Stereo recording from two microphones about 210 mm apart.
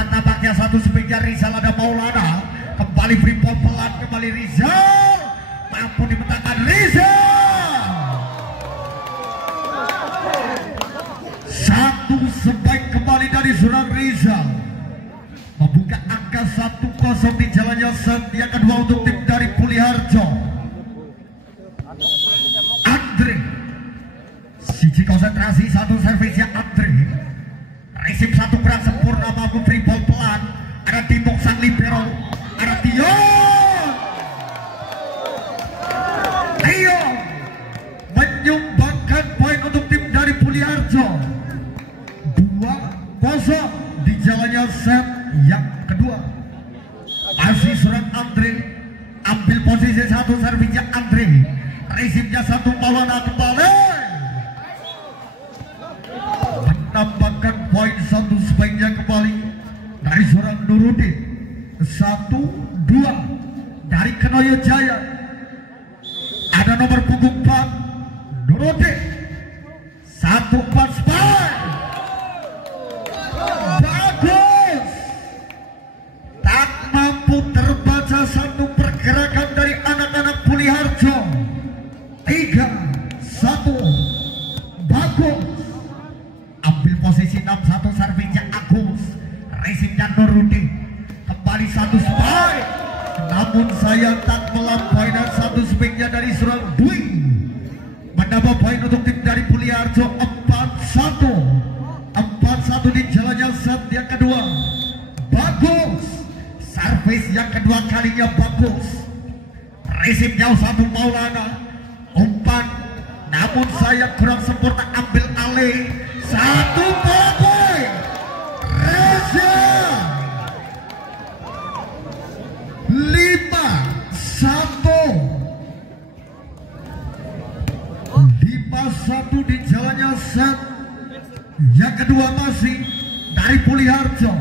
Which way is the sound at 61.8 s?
40° left (ahead or behind).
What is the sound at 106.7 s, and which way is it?
A man's voice, 40° left (ahead or behind).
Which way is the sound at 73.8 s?
40° left (ahead or behind).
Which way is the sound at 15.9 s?
45° left (ahead or behind).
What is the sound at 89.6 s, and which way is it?
Music, 40° left (ahead or behind).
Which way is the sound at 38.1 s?
40° left (ahead or behind).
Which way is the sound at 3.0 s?
45° left (ahead or behind).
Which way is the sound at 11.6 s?
45° left (ahead or behind).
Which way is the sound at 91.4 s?
45° left (ahead or behind).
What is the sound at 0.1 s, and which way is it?
Music, 45° left (ahead or behind).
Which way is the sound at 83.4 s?
45° left (ahead or behind).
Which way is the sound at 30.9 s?
40° left (ahead or behind).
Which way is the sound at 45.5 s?
45° left (ahead or behind).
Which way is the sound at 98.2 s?
45° left (ahead or behind).